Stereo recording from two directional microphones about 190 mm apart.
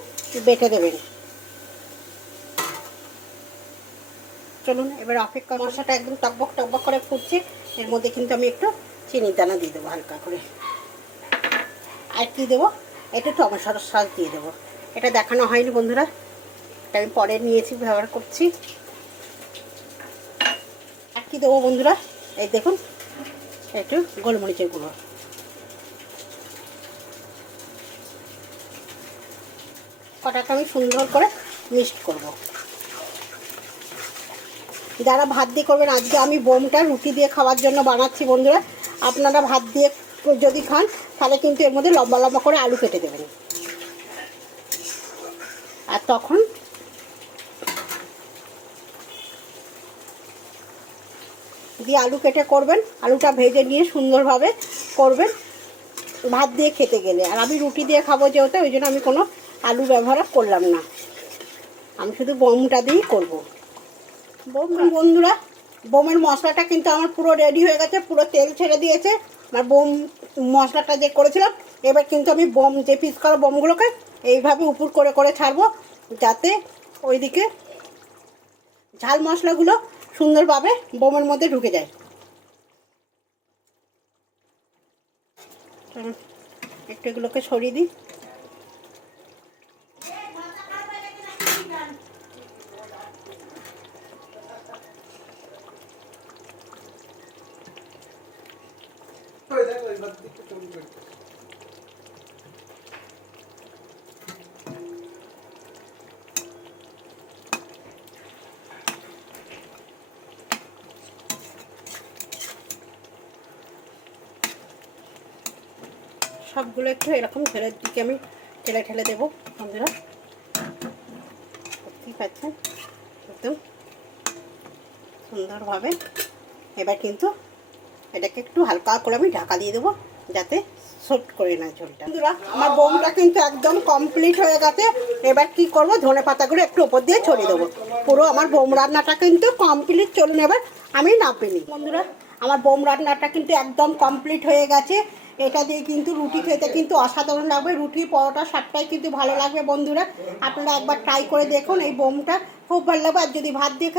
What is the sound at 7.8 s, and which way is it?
Speech, 20° right (ahead or behind).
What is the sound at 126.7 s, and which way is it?
Speech, 20° right (ahead or behind).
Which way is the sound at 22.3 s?
15° right (ahead or behind).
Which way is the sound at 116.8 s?
25° right (ahead or behind).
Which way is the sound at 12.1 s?
20° right (ahead or behind).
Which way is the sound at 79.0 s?
15° right (ahead or behind).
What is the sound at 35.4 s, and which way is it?
Speech, 20° right (ahead or behind).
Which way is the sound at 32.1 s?
25° right (ahead or behind).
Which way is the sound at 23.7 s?
15° right (ahead or behind).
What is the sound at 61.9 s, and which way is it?
Speech, 10° right (ahead or behind).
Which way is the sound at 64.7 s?
15° right (ahead or behind).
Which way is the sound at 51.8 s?
20° right (ahead or behind).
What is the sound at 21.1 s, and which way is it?
Speech, 20° right (ahead or behind).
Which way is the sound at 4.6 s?
15° right (ahead or behind).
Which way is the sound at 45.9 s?
10° right (ahead or behind).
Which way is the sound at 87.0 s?
10° right (ahead or behind).